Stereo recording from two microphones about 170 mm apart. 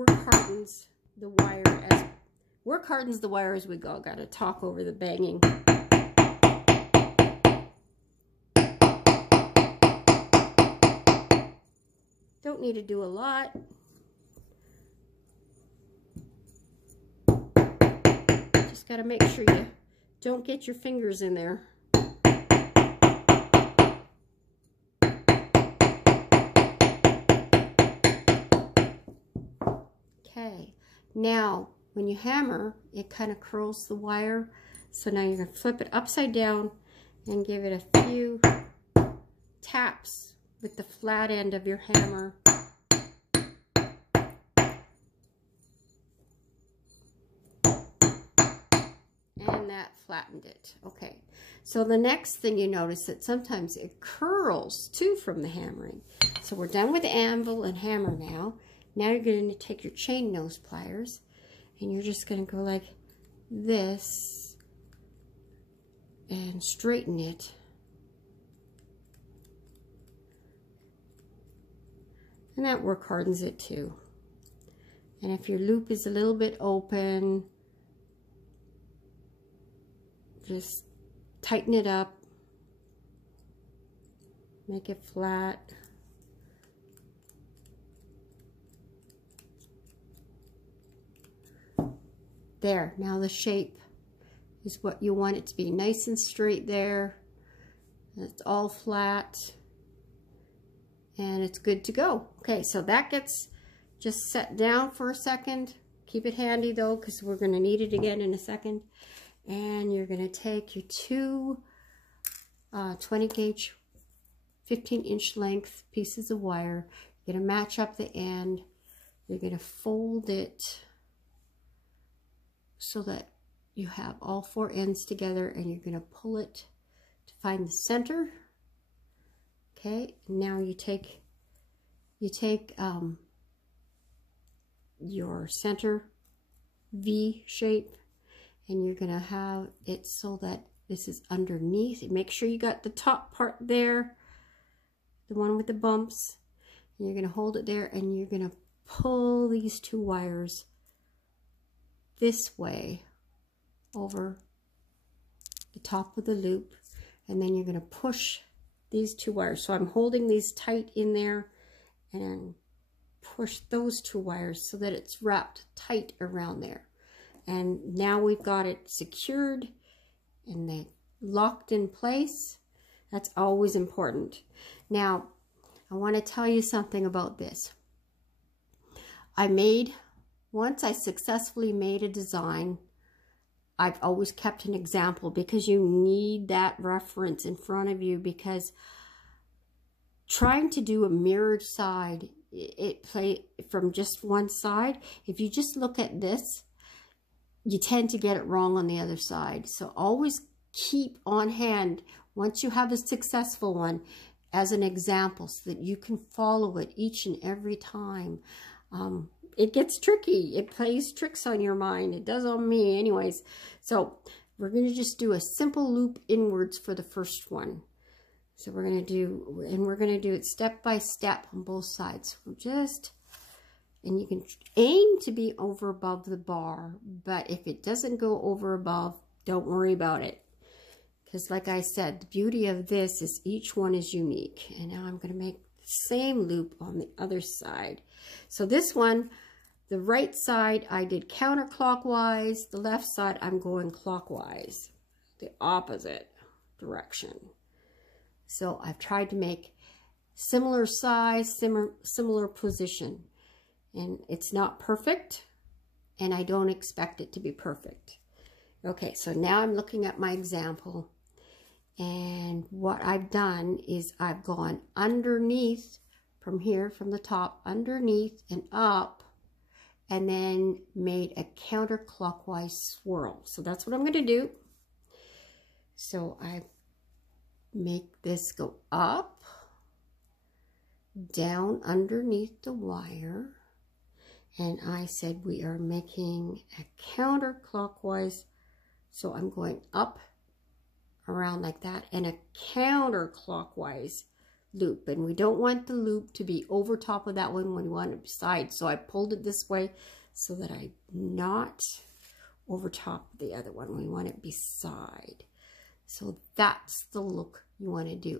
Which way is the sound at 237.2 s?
25° left (ahead or behind).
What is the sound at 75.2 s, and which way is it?
Speech, 30° left (ahead or behind).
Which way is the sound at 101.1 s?
25° left (ahead or behind).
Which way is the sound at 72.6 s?
30° left (ahead or behind).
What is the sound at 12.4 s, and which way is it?
A woman's voice, 20° left (ahead or behind).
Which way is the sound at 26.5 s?
10° left (ahead or behind).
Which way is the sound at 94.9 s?
30° left (ahead or behind).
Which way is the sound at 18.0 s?
15° left (ahead or behind).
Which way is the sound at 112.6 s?
25° left (ahead or behind).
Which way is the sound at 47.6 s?
5° left (ahead or behind).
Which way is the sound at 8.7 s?
10° left (ahead or behind).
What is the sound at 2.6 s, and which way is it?
Speech, 30° left (ahead or behind).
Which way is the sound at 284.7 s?
25° left (ahead or behind).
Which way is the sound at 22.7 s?
10° left (ahead or behind).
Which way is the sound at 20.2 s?
35° left (ahead or behind).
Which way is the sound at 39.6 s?
25° left (ahead or behind).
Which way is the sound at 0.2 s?
35° left (ahead or behind).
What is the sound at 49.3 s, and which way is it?
A woman's voice, 25° left (ahead or behind).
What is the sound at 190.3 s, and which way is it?
Speech, 30° left (ahead or behind).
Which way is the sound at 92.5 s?
25° left (ahead or behind).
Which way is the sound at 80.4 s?
30° left (ahead or behind).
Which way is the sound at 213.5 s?
25° left (ahead or behind).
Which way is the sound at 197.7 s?
30° left (ahead or behind).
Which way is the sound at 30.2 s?
20° left (ahead or behind).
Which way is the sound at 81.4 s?
30° left (ahead or behind).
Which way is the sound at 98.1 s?
30° left (ahead or behind).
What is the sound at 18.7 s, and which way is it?
Dishes, 30° left (ahead or behind).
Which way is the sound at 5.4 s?
10° left (ahead or behind).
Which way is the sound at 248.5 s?
25° left (ahead or behind).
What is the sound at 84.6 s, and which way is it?
Speech, 30° left (ahead or behind).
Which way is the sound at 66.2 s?
35° left (ahead or behind).